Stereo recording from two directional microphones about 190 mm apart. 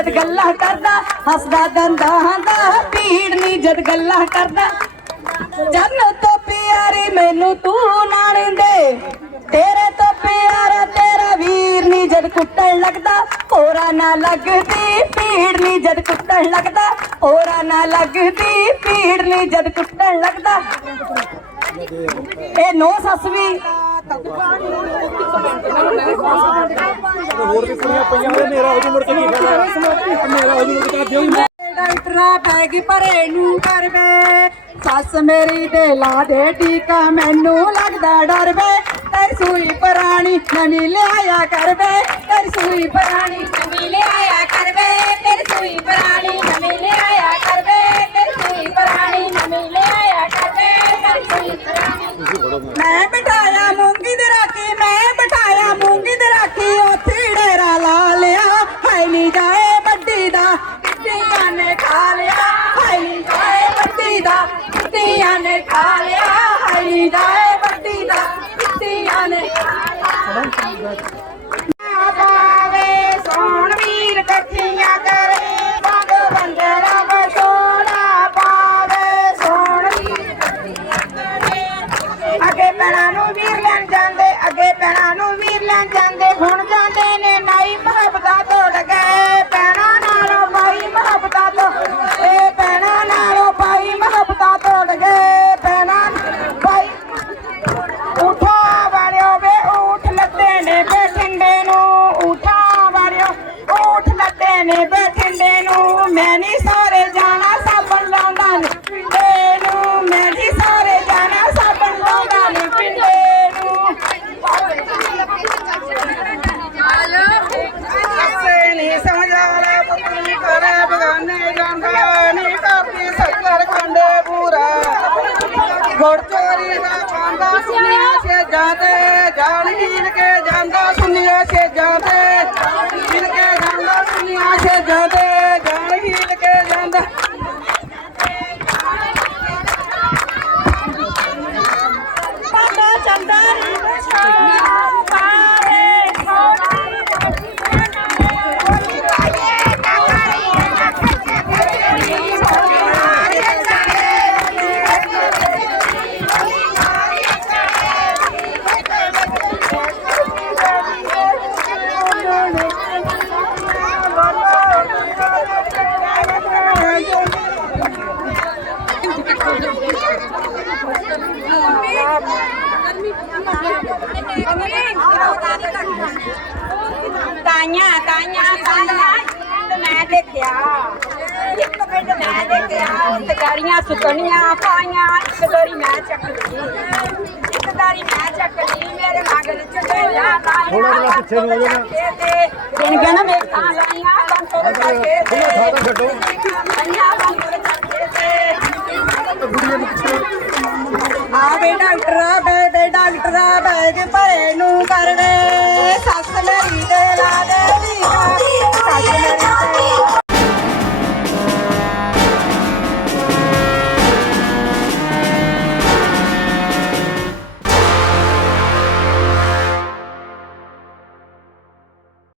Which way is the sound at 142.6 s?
25° right (ahead or behind).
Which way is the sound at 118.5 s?
40° right (ahead or behind).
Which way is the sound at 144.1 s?
25° right (ahead or behind).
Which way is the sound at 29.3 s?
40° right (ahead or behind).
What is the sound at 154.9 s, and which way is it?
Crowd, 25° right (ahead or behind).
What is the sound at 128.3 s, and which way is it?
A man's voice, 25° right (ahead or behind).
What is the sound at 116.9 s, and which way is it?
Chatter, 60° left (ahead or behind).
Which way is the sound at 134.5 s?
30° right (ahead or behind).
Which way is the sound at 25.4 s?
55° right (ahead or behind).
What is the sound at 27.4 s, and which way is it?
Speech, 30° right (ahead or behind).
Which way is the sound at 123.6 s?
25° right (ahead or behind).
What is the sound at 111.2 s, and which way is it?
Chatter, 35° right (ahead or behind).